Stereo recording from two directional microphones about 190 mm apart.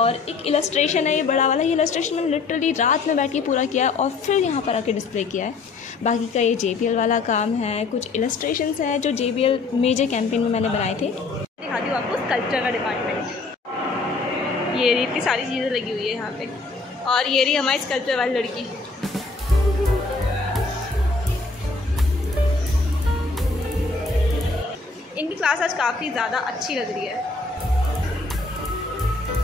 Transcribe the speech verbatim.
और एक इलस्ट्रेशन है ये बड़ा वाला, ये इलस्ट्रेशन मैंने लिटरली रात में बैठ के पूरा किया है और फिर यहाँ पर आके डिस्प्ले किया है। बाकी का ये जे बी एल वाला काम है, कुछ इलस्ट्रेशंस हैं जो जे बी एल मेजर कैंपेन में मैंने बनाए थे। दिखाती हूँ आपको स्कल्पचर का डिपार्टमेंट। ये रही इतनी सारी चीज़ें लगी हुई है यहाँ पे, और ये रही हमारी स्कल्पचर वाली लड़की। इनकी क्लास आज काफ़ी ज़्यादा अच्छी लग रही है।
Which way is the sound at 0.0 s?
35° left (ahead or behind).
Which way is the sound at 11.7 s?
5° right (ahead or behind).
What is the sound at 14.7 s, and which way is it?
A woman's voice, centre (ahead or behind).